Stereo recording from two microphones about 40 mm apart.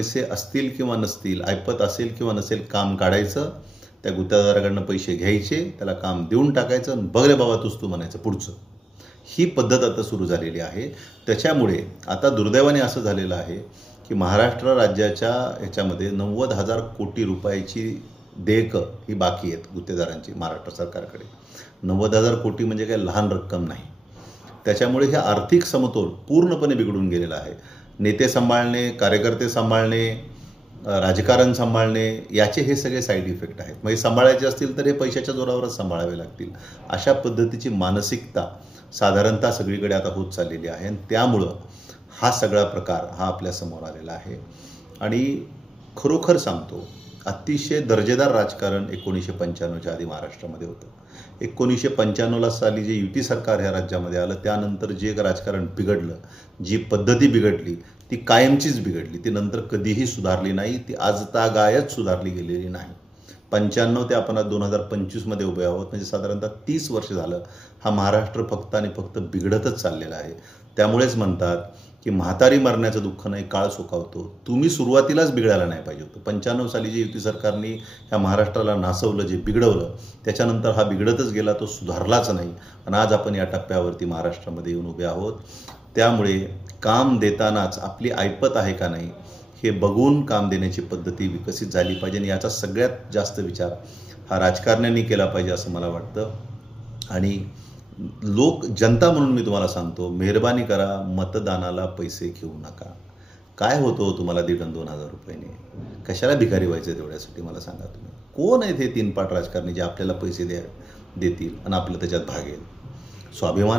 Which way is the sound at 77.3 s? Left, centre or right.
Centre.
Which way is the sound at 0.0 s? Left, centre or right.
Centre.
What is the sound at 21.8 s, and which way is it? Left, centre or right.
Speech, centre.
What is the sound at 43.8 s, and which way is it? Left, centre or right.
Speech, centre.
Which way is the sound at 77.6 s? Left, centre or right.
Centre.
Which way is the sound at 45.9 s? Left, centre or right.
Centre.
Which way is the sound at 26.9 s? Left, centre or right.
Centre.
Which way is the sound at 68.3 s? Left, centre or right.
Centre.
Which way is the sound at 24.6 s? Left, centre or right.
Centre.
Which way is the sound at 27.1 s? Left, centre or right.
Centre.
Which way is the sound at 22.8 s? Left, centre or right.
Centre.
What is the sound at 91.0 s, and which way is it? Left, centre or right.
A man's voice, centre.